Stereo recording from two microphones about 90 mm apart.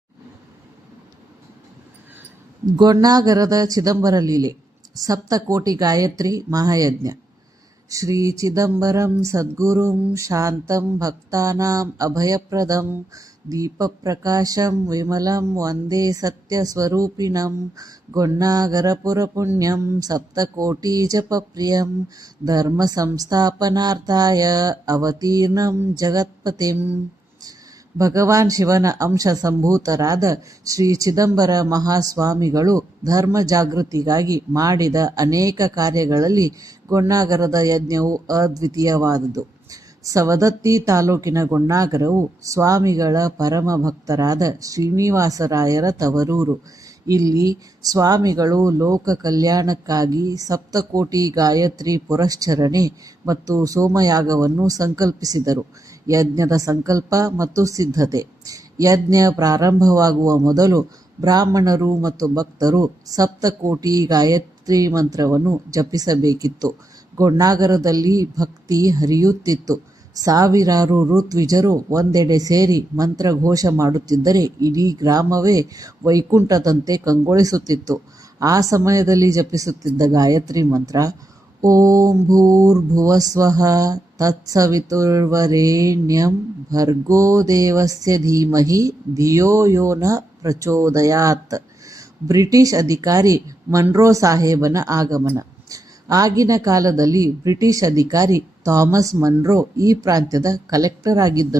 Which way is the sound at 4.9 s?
40° right (ahead or behind).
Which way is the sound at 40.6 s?
35° right (ahead or behind).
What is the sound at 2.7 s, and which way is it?
Speech, 50° right (ahead or behind).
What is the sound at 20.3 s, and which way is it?
Speech, 40° right (ahead or behind).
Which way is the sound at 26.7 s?
30° right (ahead or behind).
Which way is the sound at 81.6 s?
40° right (ahead or behind).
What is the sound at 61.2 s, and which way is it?
A woman's voice, 45° right (ahead or behind).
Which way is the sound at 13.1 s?
40° right (ahead or behind).